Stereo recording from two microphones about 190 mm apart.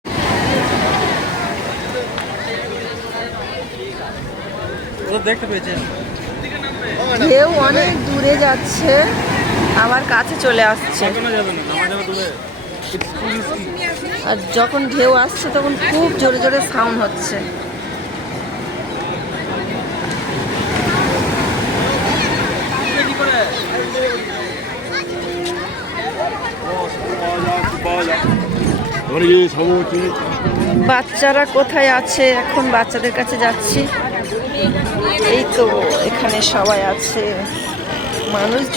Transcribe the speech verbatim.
দেখতে পেয়েছেন ঢেউ অনেক দূরে যাচ্ছে, আবার কাছে চলে আসছে। আর যখন ঢেউ আসছে তখন খুব জোরে জোরে সাউন্ড হচ্ছে। বাচ্চারা কোথায় আছে? এখন বাচ্চাদের কাছে যাচ্ছি। এই তো এখানে সবাই আছে, মানুষ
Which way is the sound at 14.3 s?
30° right (ahead or behind).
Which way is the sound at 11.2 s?
55° right (ahead or behind).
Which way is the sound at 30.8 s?
5° left (ahead or behind).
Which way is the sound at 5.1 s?
45° right (ahead or behind).